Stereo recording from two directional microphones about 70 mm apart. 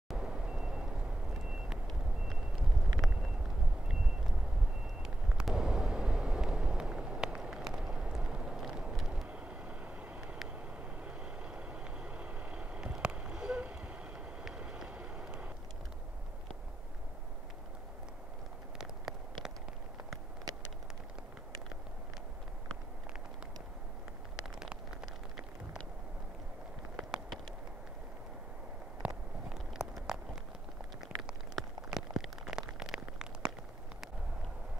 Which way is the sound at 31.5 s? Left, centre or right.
Centre.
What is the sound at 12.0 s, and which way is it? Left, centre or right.
Vehicle, centre.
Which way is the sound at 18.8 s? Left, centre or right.
Centre.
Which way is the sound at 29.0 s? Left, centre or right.
Centre.